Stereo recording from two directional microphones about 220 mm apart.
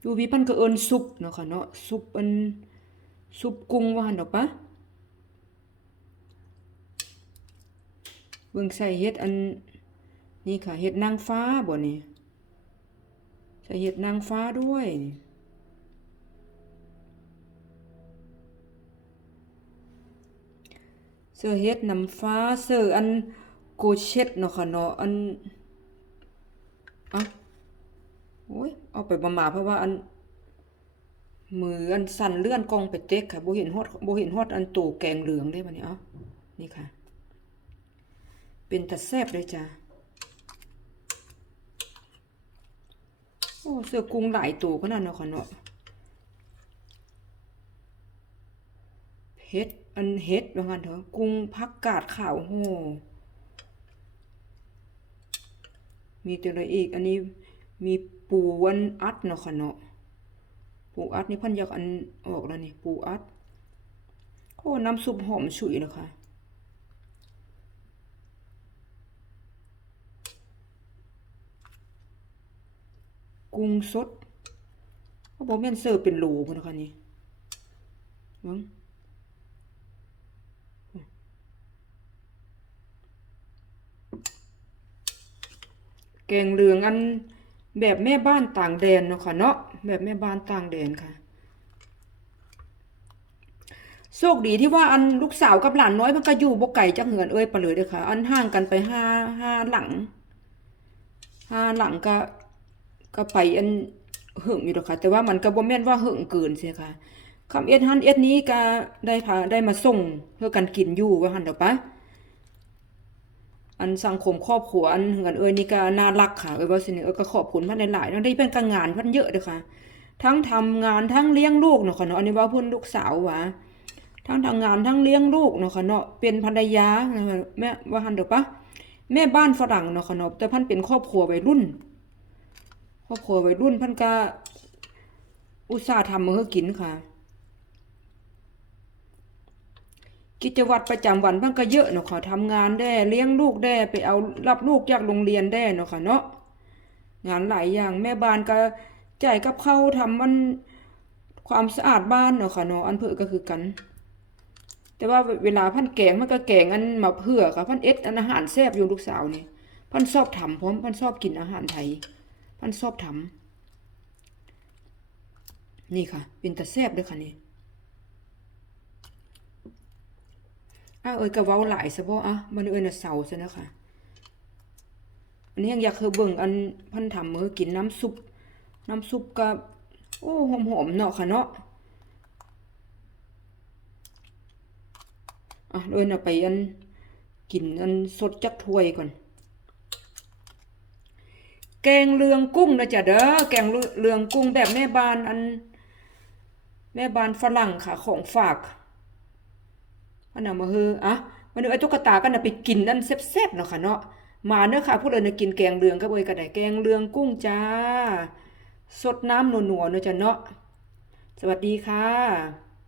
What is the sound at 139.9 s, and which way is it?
Speech, 40° right (ahead or behind).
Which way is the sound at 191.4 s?
40° right (ahead or behind).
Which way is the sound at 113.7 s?
40° right (ahead or behind).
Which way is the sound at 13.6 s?
30° right (ahead or behind).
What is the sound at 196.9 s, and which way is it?
A woman's voice, 35° right (ahead or behind).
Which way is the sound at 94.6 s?
35° right (ahead or behind).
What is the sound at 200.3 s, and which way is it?
A woman's voice, 35° right (ahead or behind).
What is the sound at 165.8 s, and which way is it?
Speech, 40° right (ahead or behind).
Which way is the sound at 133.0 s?
40° right (ahead or behind).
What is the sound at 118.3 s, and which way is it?
Speech, 35° right (ahead or behind).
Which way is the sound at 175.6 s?
35° right (ahead or behind).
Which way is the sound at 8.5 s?
35° right (ahead or behind).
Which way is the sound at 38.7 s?
35° right (ahead or behind).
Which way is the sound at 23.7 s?
30° right (ahead or behind).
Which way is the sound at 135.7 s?
40° right (ahead or behind).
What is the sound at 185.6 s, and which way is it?
Speech, 40° right (ahead or behind).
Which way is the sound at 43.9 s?
35° right (ahead or behind).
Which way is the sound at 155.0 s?
40° right (ahead or behind).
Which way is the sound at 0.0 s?
35° right (ahead or behind).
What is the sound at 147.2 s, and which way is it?
A woman's voice, 40° right (ahead or behind).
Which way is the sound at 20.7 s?
35° right (ahead or behind).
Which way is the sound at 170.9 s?
40° right (ahead or behind).